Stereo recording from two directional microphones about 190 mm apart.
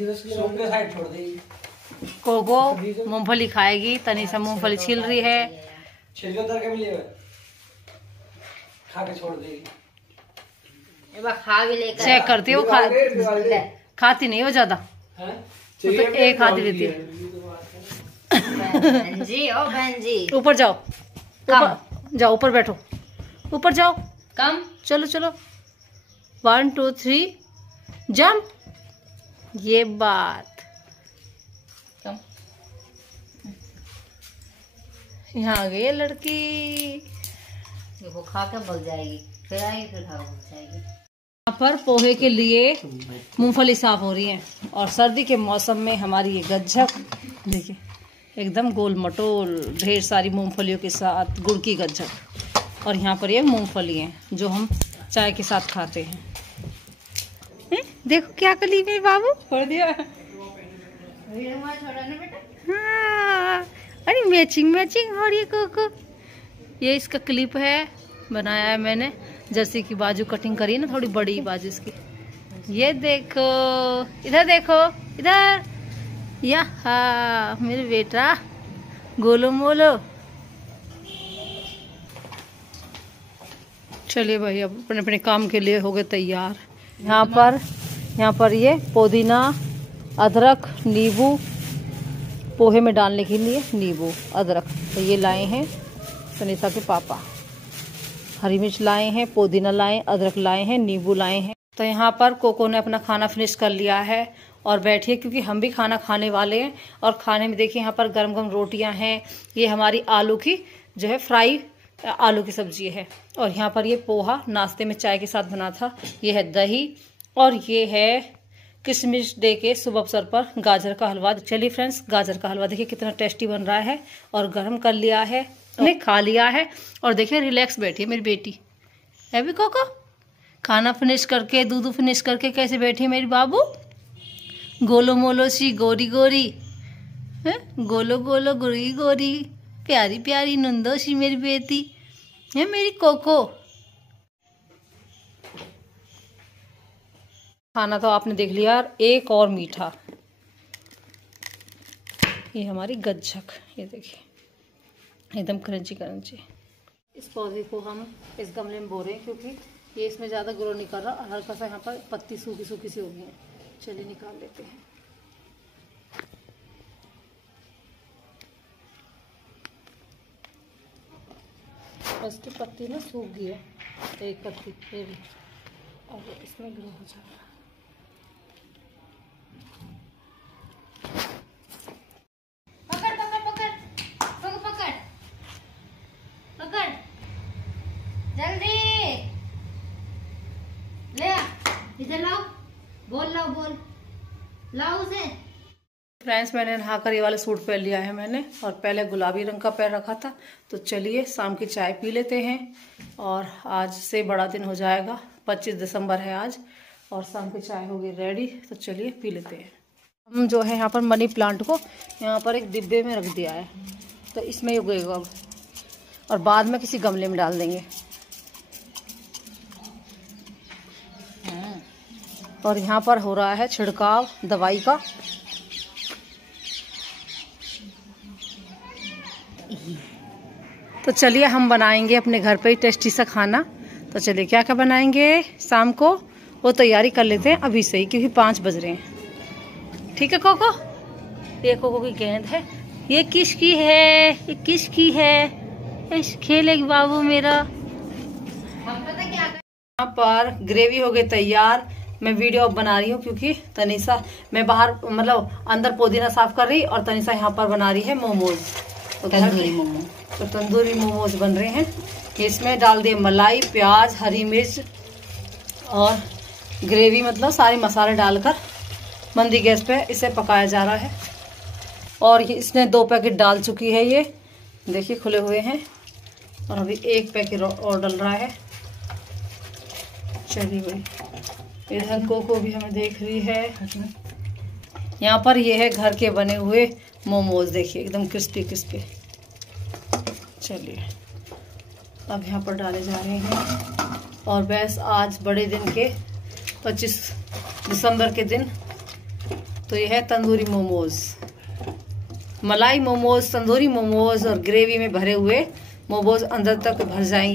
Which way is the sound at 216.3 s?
5° right (ahead or behind).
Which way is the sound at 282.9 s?
5° left (ahead or behind).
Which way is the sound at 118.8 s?
10° right (ahead or behind).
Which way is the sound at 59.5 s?
35° left (ahead or behind).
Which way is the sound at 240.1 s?
5° right (ahead or behind).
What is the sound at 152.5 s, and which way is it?
Speech, centre (ahead or behind).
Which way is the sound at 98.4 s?
5° left (ahead or behind).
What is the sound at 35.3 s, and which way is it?
Speech, 15° right (ahead or behind).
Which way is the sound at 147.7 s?
5° right (ahead or behind).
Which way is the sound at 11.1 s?
5° right (ahead or behind).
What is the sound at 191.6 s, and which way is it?
Clapping, 60° right (ahead or behind).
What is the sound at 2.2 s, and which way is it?
A woman's voice, 5° right (ahead or behind).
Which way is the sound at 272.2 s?
10° right (ahead or behind).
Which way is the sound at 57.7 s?
5° right (ahead or behind).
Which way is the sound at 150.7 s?
40° right (ahead or behind).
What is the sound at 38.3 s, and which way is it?
A woman's voice, 10° left (ahead or behind).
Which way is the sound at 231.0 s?
10° right (ahead or behind).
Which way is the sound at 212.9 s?
5° left (ahead or behind).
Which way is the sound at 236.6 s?
Centre (ahead or behind).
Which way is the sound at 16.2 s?
5° right (ahead or behind).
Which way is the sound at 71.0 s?
5° right (ahead or behind).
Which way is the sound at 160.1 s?
10° right (ahead or behind).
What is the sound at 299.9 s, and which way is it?
Speech, centre (ahead or behind).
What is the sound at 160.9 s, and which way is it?
Speech, 20° right (ahead or behind).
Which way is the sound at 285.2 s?
5° left (ahead or behind).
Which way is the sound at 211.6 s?
10° left (ahead or behind).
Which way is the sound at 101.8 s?
10° right (ahead or behind).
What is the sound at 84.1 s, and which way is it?
A woman's voice, centre (ahead or behind).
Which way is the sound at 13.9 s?
5° right (ahead or behind).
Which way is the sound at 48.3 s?
10° left (ahead or behind).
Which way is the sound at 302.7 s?
Centre (ahead or behind).